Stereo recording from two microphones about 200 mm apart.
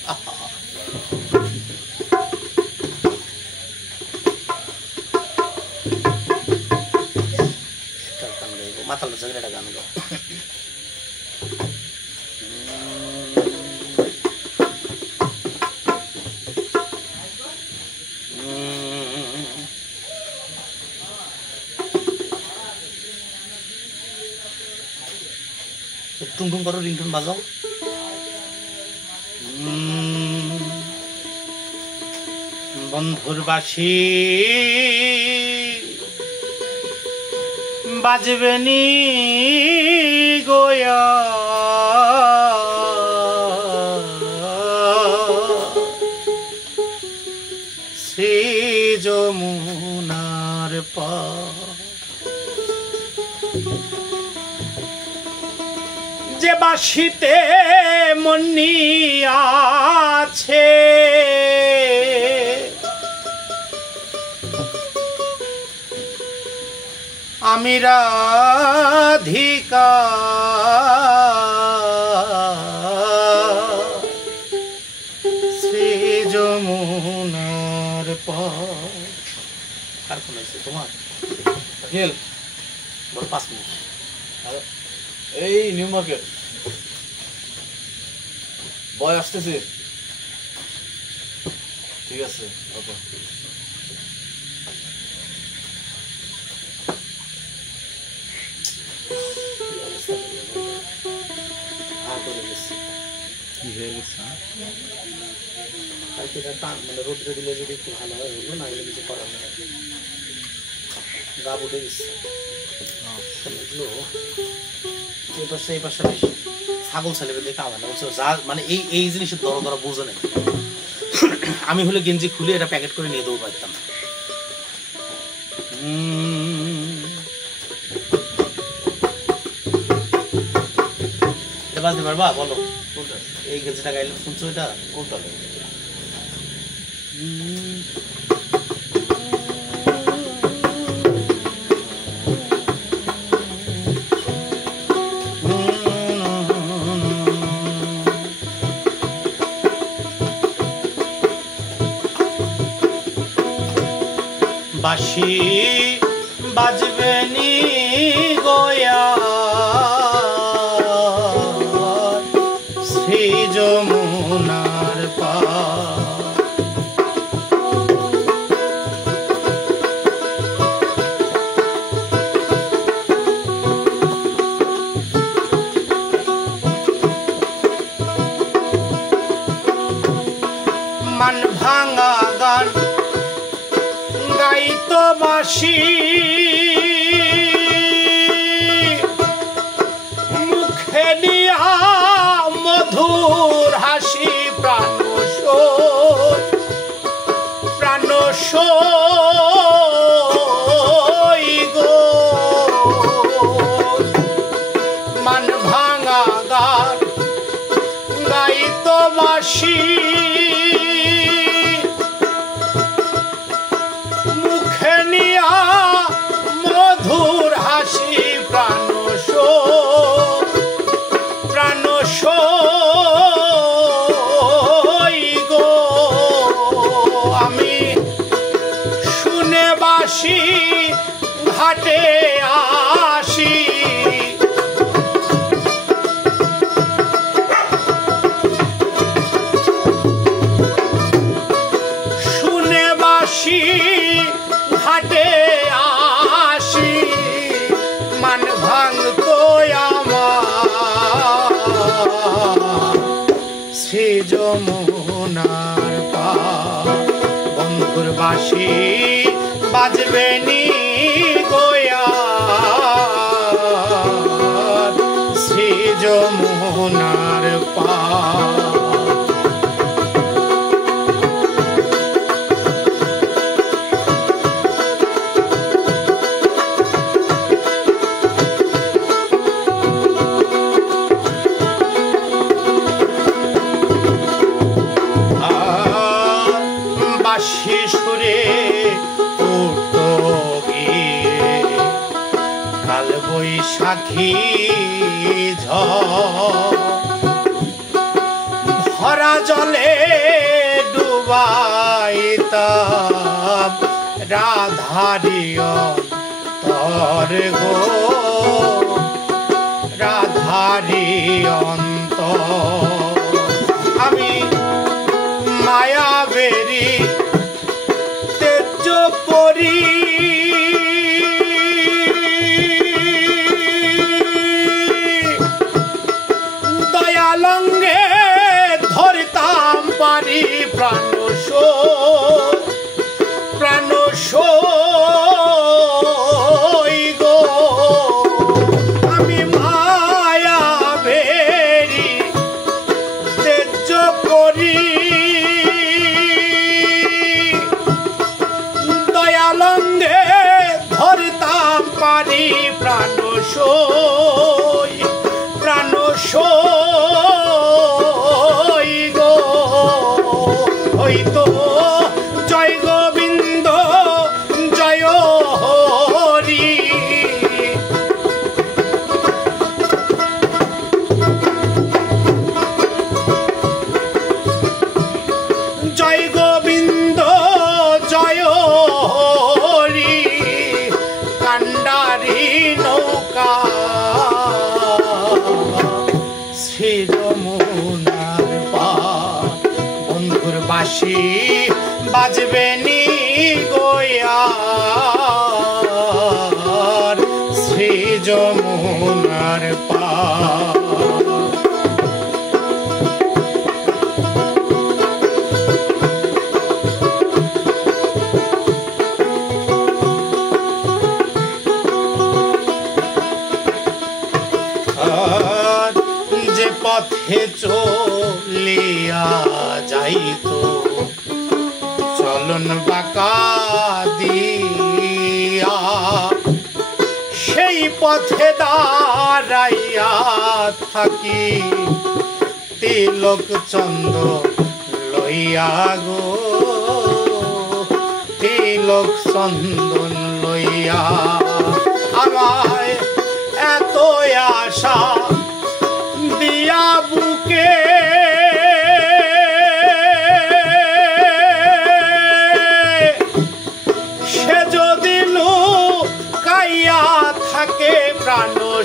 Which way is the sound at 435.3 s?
Centre (ahead or behind).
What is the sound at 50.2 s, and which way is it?
Mantra, centre (ahead or behind).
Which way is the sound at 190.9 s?
5° left (ahead or behind).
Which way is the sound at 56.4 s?
Centre (ahead or behind).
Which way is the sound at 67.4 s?
Centre (ahead or behind).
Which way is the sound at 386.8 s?
5° right (ahead or behind).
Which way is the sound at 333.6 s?
Centre (ahead or behind).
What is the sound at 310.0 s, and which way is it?
Music, centre (ahead or behind).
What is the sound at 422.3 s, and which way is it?
Music, centre (ahead or behind).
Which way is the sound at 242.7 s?
Centre (ahead or behind).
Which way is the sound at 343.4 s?
Centre (ahead or behind).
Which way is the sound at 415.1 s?
Centre (ahead or behind).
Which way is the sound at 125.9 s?
Centre (ahead or behind).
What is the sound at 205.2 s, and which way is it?
Music, centre (ahead or behind).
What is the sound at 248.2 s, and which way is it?
Music, centre (ahead or behind).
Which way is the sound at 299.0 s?
Centre (ahead or behind).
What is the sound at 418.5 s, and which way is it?
Music, centre (ahead or behind).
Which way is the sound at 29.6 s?
Centre (ahead or behind).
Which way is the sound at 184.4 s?
Centre (ahead or behind).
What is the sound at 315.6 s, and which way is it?
Music, centre (ahead or behind).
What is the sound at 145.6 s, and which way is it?
Music, centre (ahead or behind).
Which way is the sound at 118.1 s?
Centre (ahead or behind).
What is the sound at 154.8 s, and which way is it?
Music, centre (ahead or behind).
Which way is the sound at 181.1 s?
5° left (ahead or behind).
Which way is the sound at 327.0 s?
Centre (ahead or behind).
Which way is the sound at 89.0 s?
40° right (ahead or behind).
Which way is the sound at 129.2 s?
5° right (ahead or behind).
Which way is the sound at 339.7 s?
Centre (ahead or behind).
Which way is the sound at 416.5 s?
Centre (ahead or behind).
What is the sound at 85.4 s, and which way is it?
Speech, 40° right (ahead or behind).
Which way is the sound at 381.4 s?
Centre (ahead or behind).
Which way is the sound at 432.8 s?
Centre (ahead or behind).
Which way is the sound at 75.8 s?
Centre (ahead or behind).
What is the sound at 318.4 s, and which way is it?
Music, 5° left (ahead or behind).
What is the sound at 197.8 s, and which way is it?
Music, centre (ahead or behind).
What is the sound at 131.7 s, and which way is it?
Speech, 5° right (ahead or behind).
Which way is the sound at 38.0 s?
5° right (ahead or behind).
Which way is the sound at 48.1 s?
Centre (ahead or behind).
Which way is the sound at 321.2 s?
Centre (ahead or behind).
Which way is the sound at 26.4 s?
5° right (ahead or behind).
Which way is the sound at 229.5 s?
Centre (ahead or behind).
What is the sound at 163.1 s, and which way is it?
Music, centre (ahead or behind).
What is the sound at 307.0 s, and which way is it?
Music, centre (ahead or behind).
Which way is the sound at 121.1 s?
Centre (ahead or behind).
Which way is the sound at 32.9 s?
Centre (ahead or behind).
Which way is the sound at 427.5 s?
Centre (ahead or behind).